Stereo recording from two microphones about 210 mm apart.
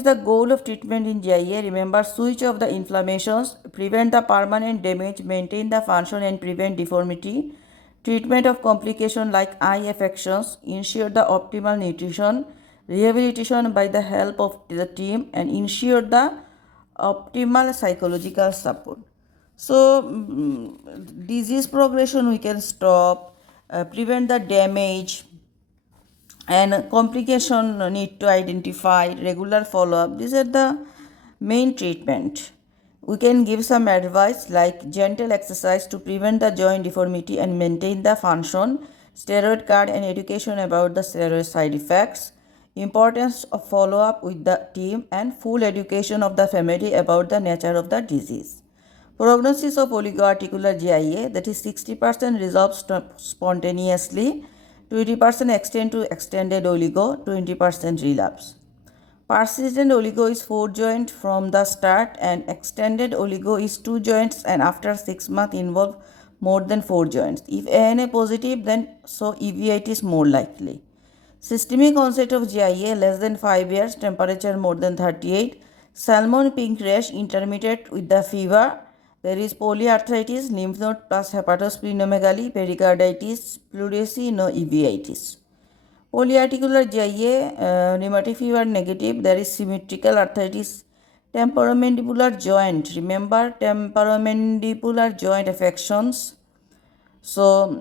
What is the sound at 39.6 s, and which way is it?
Speech, 30° left (ahead or behind).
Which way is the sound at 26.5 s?
30° left (ahead or behind).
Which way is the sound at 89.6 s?
70° left (ahead or behind).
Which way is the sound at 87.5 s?
30° left (ahead or behind).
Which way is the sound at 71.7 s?
30° left (ahead or behind).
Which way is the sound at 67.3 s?
30° left (ahead or behind).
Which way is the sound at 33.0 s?
30° left (ahead or behind).